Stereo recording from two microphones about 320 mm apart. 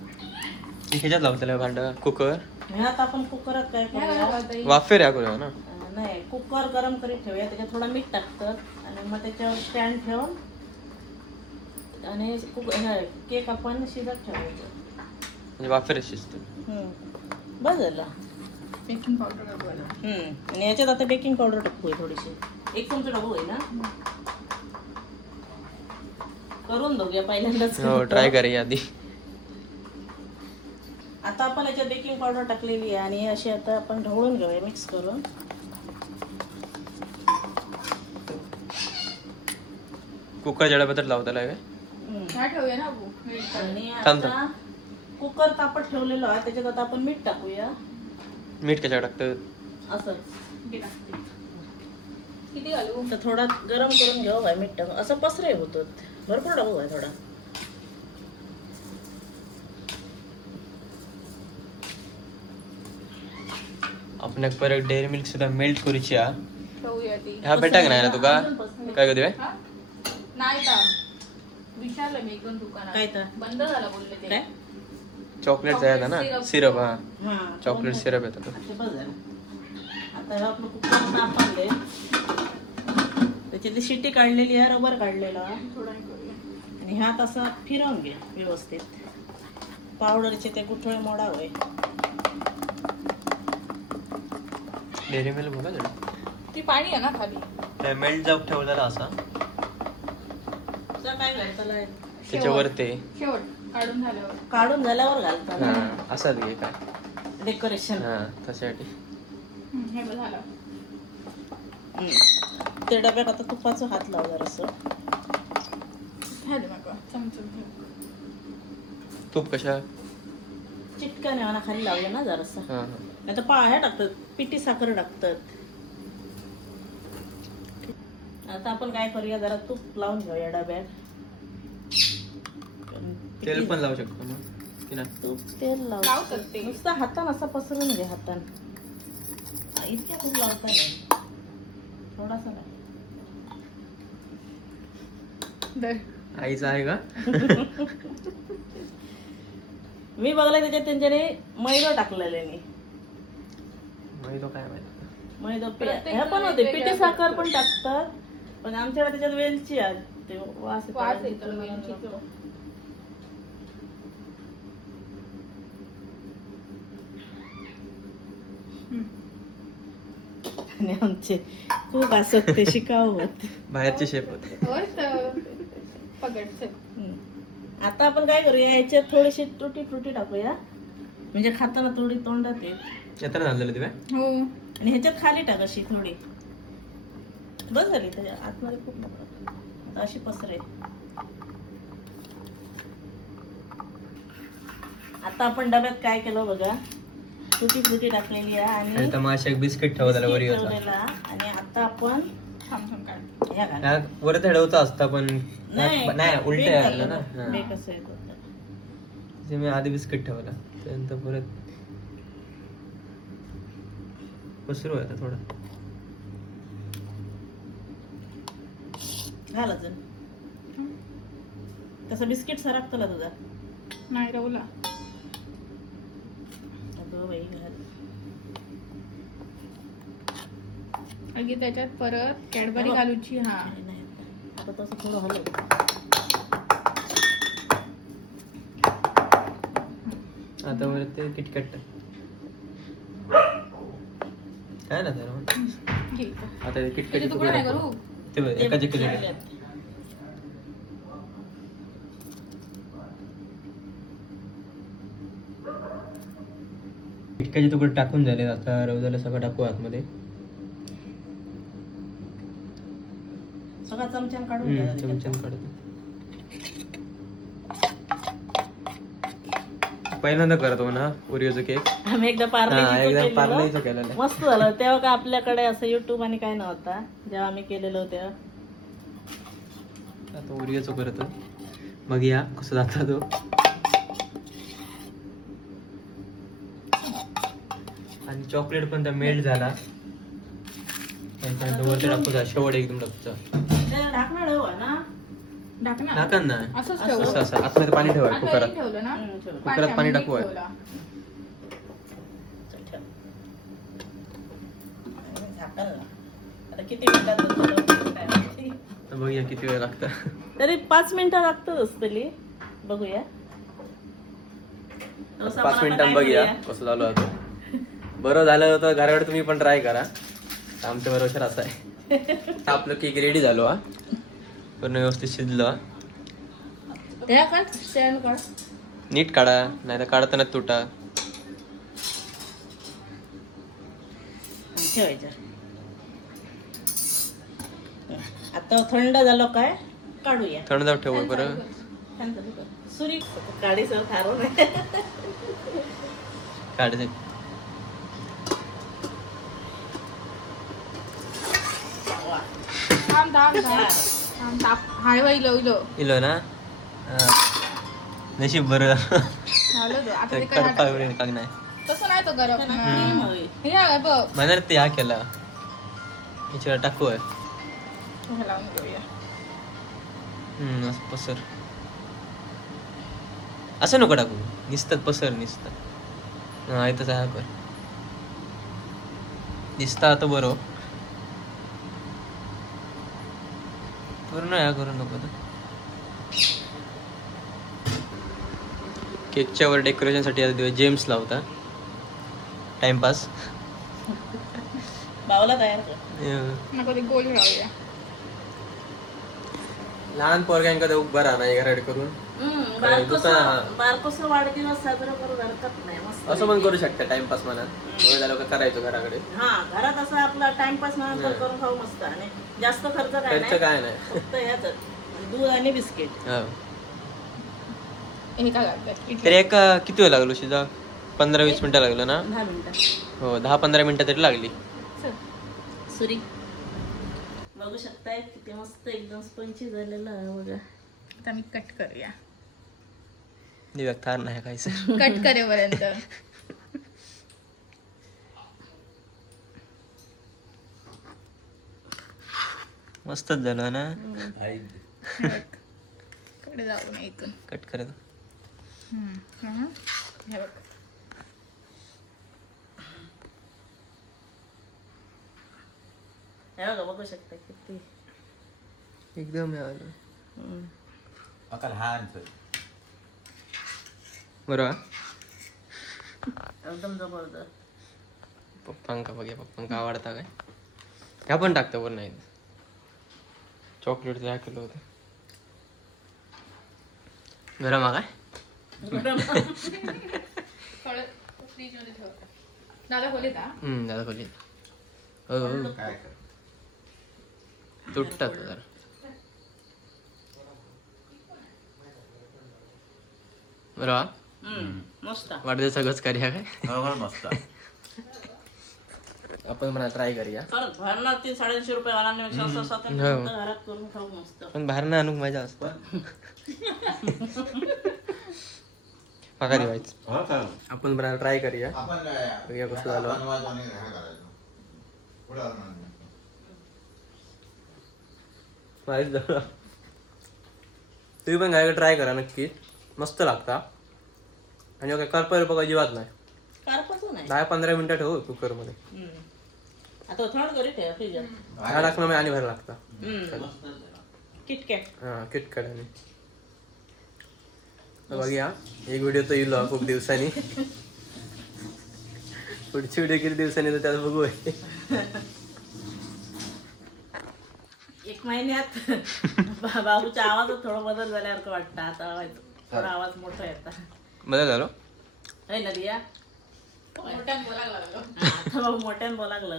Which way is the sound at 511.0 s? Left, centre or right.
Centre.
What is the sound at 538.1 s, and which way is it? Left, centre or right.
Speech, centre.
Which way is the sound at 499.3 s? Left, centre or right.
Centre.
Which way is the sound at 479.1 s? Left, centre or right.
Centre.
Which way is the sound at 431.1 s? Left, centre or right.
Left.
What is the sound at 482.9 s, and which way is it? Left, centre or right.
A woman's voice, left.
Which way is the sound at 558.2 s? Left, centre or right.
Centre.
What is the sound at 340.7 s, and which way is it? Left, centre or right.
Speech, centre.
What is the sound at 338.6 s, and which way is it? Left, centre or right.
Speech, left.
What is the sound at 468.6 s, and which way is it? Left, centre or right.
Speech, centre.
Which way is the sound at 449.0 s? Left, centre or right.
Left.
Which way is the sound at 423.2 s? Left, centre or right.
Centre.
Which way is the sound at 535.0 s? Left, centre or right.
Centre.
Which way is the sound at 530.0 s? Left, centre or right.
Left.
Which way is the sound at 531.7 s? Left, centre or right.
Centre.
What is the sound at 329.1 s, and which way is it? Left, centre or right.
Speech, centre.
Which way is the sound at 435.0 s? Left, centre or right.
Left.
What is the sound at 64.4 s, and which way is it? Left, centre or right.
Speech, centre.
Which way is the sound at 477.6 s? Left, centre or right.
Centre.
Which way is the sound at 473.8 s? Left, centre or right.
Centre.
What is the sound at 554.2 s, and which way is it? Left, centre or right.
Speech, centre.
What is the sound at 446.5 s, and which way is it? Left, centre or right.
Speech, left.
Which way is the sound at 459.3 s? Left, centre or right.
Centre.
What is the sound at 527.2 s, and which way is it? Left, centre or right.
Speech, centre.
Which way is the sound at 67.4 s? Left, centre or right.
Centre.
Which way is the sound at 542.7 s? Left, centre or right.
Centre.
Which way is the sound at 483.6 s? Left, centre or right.
Centre.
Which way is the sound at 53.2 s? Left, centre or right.
Left.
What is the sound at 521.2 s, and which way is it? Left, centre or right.
Speech, centre.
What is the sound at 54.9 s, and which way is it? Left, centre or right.
Speech, left.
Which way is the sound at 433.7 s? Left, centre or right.
Centre.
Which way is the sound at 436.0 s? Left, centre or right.
Centre.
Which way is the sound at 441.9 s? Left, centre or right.
Centre.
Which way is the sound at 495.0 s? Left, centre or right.
Centre.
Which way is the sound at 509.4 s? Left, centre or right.
Centre.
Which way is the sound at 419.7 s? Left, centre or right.
Centre.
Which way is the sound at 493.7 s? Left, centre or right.
Centre.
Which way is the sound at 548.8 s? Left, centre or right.
Centre.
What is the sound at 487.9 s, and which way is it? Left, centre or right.
Speech, centre.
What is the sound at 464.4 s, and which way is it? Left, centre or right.
Speech, centre.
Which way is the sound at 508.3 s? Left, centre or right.
Centre.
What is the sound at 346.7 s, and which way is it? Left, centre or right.
Speech, centre.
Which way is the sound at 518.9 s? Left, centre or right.
Centre.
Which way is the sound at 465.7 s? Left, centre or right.
Centre.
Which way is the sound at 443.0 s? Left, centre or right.
Centre.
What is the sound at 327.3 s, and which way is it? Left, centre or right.
Speech, left.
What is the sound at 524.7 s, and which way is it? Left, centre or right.
Speech, centre.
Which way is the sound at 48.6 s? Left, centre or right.
Centre.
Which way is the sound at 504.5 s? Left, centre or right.
Centre.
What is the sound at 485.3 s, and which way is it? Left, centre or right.
Speech, centre.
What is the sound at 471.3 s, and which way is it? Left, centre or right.
Speech, centre.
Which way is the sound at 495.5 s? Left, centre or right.
Centre.